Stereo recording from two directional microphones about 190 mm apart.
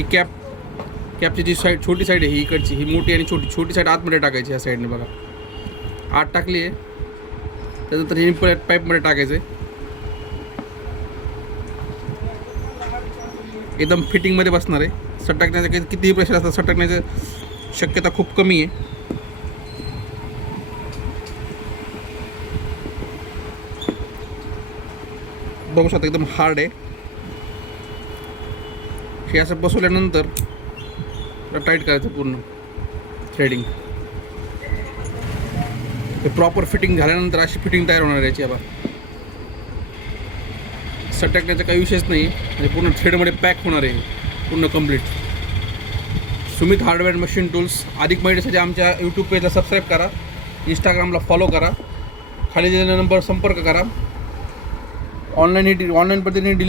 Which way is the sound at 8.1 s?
60° right (ahead or behind).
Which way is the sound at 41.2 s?
50° right (ahead or behind).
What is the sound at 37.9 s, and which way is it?
Speech, 60° right (ahead or behind).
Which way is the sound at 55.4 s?
25° right (ahead or behind).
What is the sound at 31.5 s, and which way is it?
Speech, 65° right (ahead or behind).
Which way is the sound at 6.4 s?
60° right (ahead or behind).